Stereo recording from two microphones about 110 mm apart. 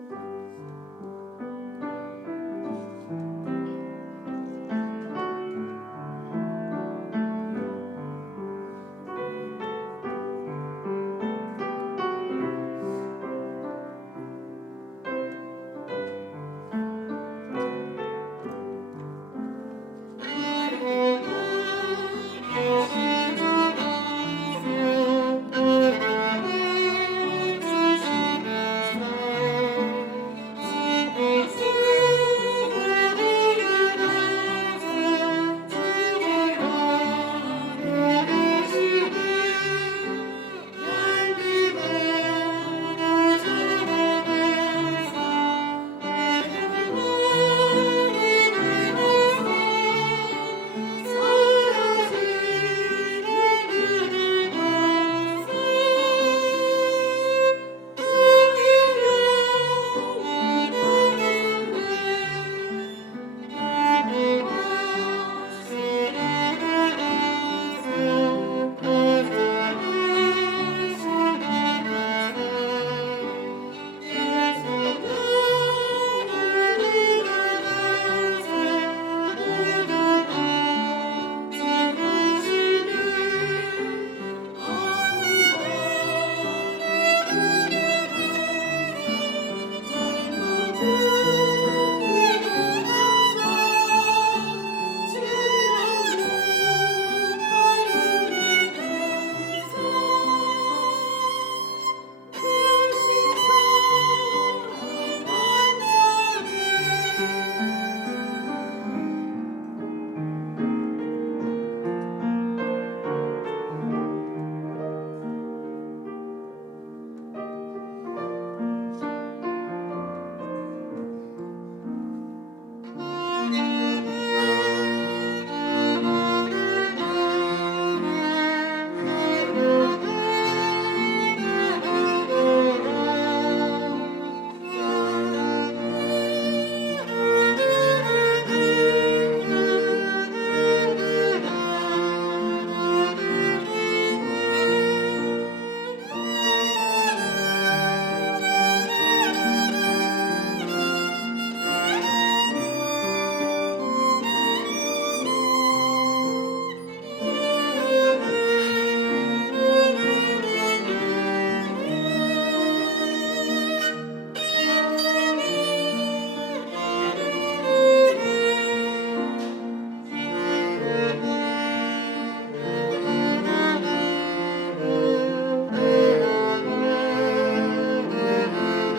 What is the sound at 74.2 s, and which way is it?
Music, 55° right (ahead or behind).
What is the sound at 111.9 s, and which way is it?
Music, 30° right (ahead or behind).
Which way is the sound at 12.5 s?
20° right (ahead or behind).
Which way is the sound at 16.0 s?
20° right (ahead or behind).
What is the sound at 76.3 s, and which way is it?
Music, 45° right (ahead or behind).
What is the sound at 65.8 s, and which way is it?
Music, 50° right (ahead or behind).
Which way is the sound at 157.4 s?
45° right (ahead or behind).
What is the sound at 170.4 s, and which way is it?
Music, 40° right (ahead or behind).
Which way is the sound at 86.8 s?
50° right (ahead or behind).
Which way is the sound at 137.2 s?
40° right (ahead or behind).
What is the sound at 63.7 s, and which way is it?
Music, 70° right (ahead or behind).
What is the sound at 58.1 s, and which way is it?
Music, 45° right (ahead or behind).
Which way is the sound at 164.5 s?
55° right (ahead or behind).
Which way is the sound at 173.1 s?
45° right (ahead or behind).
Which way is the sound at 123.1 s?
35° right (ahead or behind).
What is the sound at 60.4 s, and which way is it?
Music, 60° right (ahead or behind).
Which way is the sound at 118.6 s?
20° right (ahead or behind).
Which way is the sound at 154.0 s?
55° right (ahead or behind).